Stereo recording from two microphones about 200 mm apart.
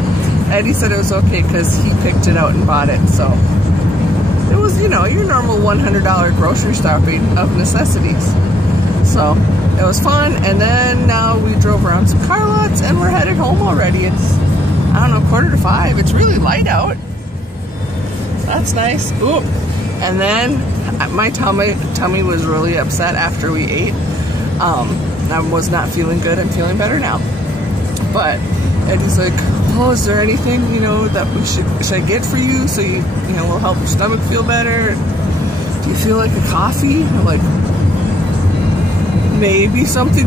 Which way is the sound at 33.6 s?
20° right (ahead or behind).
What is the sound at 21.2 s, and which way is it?
Speech, 15° right (ahead or behind).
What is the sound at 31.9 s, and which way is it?
Speech, 15° right (ahead or behind).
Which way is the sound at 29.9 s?
20° right (ahead or behind).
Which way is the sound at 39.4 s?
15° right (ahead or behind).